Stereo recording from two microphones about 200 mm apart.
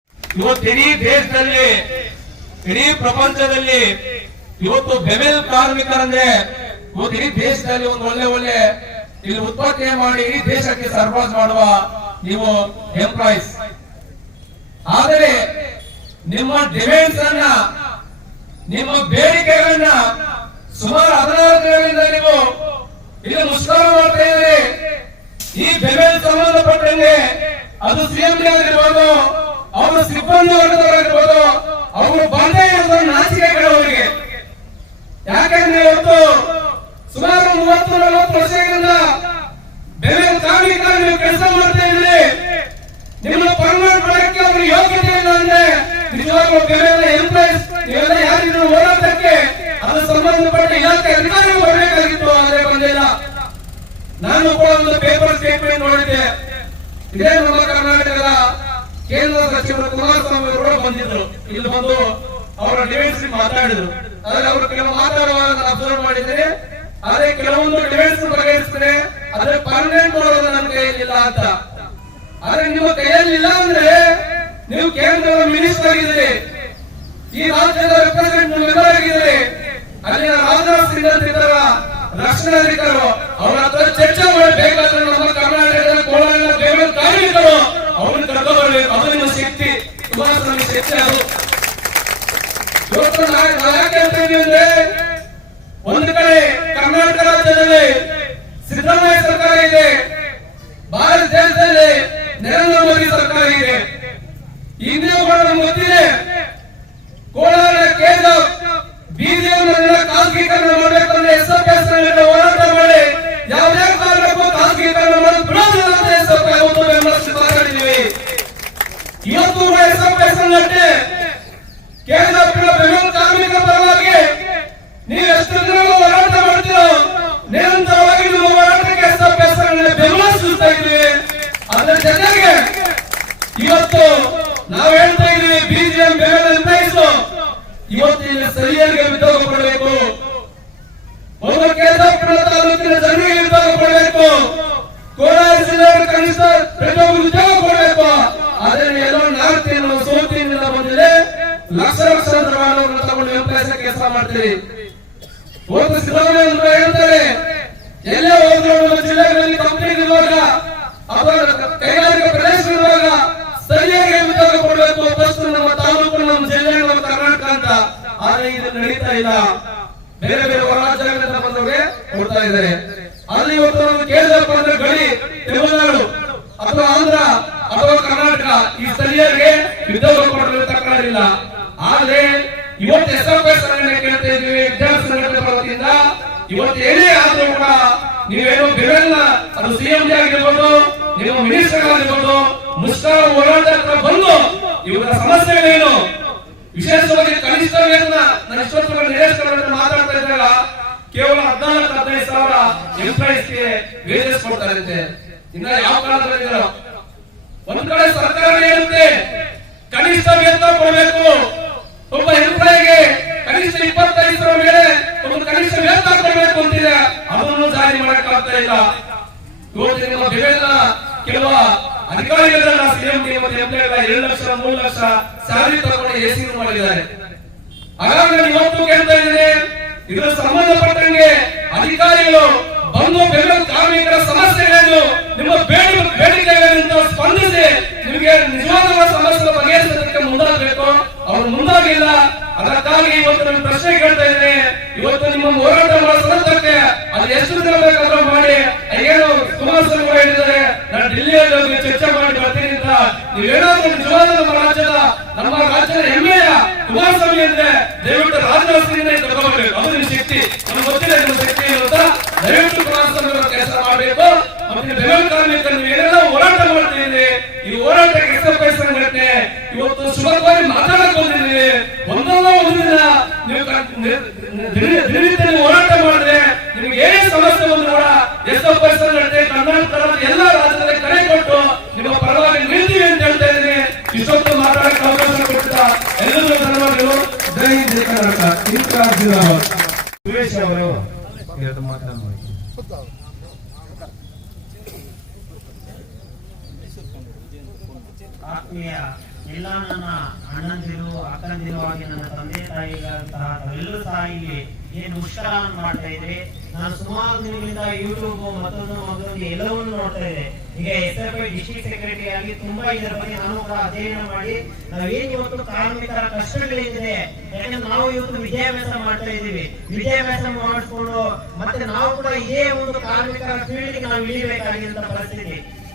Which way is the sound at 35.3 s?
55° right (ahead or behind).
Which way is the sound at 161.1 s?
55° right (ahead or behind).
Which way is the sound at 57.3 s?
55° right (ahead or behind).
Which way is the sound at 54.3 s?
55° right (ahead or behind).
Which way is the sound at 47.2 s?
55° right (ahead or behind).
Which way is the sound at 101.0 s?
55° right (ahead or behind).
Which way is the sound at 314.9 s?
55° right (ahead or behind).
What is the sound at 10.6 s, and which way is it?
Speech, 50° right (ahead or behind).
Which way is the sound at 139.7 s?
55° right (ahead or behind).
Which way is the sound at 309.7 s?
50° right (ahead or behind).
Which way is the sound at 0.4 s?
35° right (ahead or behind).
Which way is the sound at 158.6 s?
55° right (ahead or behind).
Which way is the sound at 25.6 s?
40° right (ahead or behind).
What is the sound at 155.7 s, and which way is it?
A man's voice, 55° right (ahead or behind).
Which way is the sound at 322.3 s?
55° right (ahead or behind).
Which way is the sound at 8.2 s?
50° right (ahead or behind).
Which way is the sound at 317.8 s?
50° right (ahead or behind).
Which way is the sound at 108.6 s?
55° right (ahead or behind).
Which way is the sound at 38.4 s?
55° right (ahead or behind).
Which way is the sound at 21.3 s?
40° right (ahead or behind).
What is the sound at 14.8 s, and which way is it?
A man's voice, 30° right (ahead or behind).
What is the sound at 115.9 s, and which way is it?
Music, 55° right (ahead or behind).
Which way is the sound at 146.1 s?
55° right (ahead or behind).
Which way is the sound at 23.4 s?
45° right (ahead or behind).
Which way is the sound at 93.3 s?
55° right (ahead or behind).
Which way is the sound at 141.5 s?
55° right (ahead or behind).